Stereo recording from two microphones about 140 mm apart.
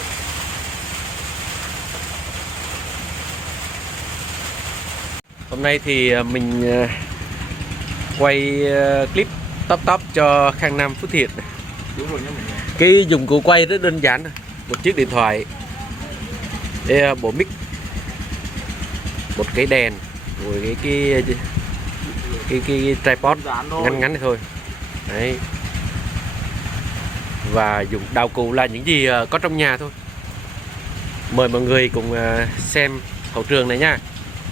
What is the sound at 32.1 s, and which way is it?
Speech, 5° left (ahead or behind).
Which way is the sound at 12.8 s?
30° left (ahead or behind).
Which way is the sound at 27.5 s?
Centre (ahead or behind).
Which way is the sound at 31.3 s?
20° left (ahead or behind).